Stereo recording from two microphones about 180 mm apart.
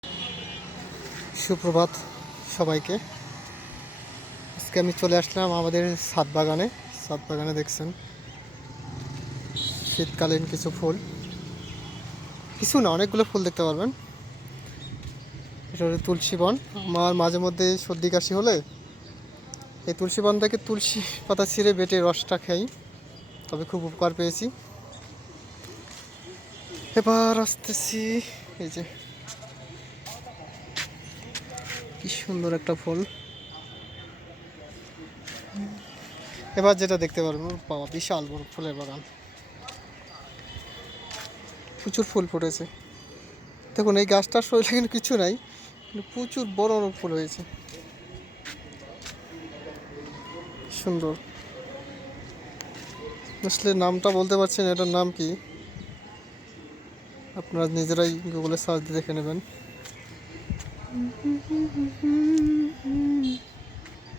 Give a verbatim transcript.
সুপ্রভাত সবাইকে। আজকে আমি চলে আসলাম আমাদের ছাদ বাগানে। ছাদ বাগানে দেখছেন শীতকালীন কিছু ফুল, কিছু না অনেকগুলো ফুল দেখতে পারবেন। এটা হলো তুলসী বন। আমার মাঝে মধ্যে সর্দি কাশি হলে এই তুলসী বন থেকে তুলসী পাতা ছিঁড়ে বেটে রসটা খাই, তবে খুব উপকার পেয়েছি। এবার আসতেছি, এই যে কি সুন্দর একটা ফুল। এবার যেটা দেখতে পারবেন, বাবা বিশাল বড় ফুলের বাগান, প্রচুর ফুল ফুটেছে। দেখুন এই গাছটার শরীরে কিন্তু কিছু নাই, কিন্তু প্রচুর বড় বড় ফুল হয়েছে, সুন্দর। আসলে নামটা বলতে পারছেন এটার নাম কি, আপনারা নিজেরাই গুগলে সার্চ দিয়ে দেখে নেবেন।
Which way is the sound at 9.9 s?
10° left (ahead or behind).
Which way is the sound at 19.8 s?
15° left (ahead or behind).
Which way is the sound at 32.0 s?
5° left (ahead or behind).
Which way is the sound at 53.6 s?
10° left (ahead or behind).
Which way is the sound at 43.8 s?
10° left (ahead or behind).